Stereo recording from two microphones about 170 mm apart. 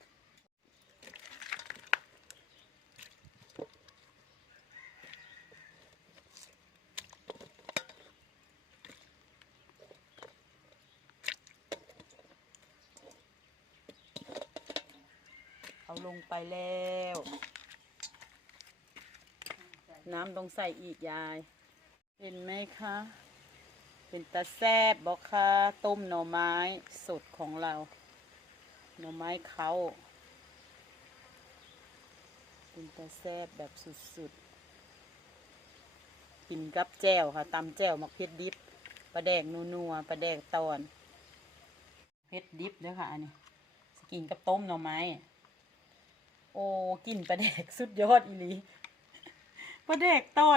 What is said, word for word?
เอาลงไปแล้วน้ำต้องใส่อีกยายเห็นไหมคะเป็นตาแซ่บบอกค่ะต้มหน่อไม้สดของเราหน่อไม้เขาเป็นตาแซ่บแบบสุดๆกินกับแจ่วค่ะตำแจ่วมักเผ็ดดิบปลาแดกนัวๆปลาแดกตอนเผ็ดดิบด้วยค่ะอันนี้กินกับต้มหน่อไม้โอ้กินปลาแดกสุดยอดอีหลีปลาแดกตอน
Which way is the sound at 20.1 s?
15° right (ahead or behind).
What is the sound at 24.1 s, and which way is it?
Speech, 25° right (ahead or behind).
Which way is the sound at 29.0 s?
10° right (ahead or behind).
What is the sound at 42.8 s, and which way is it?
Speech, 15° right (ahead or behind).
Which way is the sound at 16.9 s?
15° right (ahead or behind).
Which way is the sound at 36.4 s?
25° right (ahead or behind).